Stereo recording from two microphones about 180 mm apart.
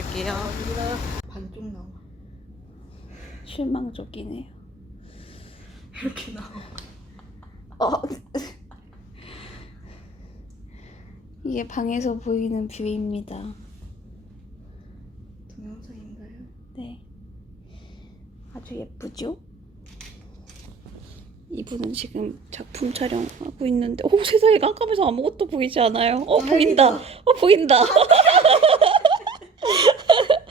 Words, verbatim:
할게요. 반쪽 나와. 실망적이네요. 이렇게 나와. 어. 이게 방에서 보이는 뷰입니다. 동영상인가요? 네. 아주 예쁘죠? 이분은 지금 작품 촬영하고 있는데, 오, 세상에 깜깜해서 아무것도 보이지 않아요. 어, 보인다. 어, 보인다.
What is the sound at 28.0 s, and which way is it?
Giggle, 35° right (ahead or behind).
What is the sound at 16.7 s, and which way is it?
A woman's voice, 30° left (ahead or behind).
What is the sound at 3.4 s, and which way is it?
A woman's voice, 30° left (ahead or behind).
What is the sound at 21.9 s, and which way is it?
Speech, 40° right (ahead or behind).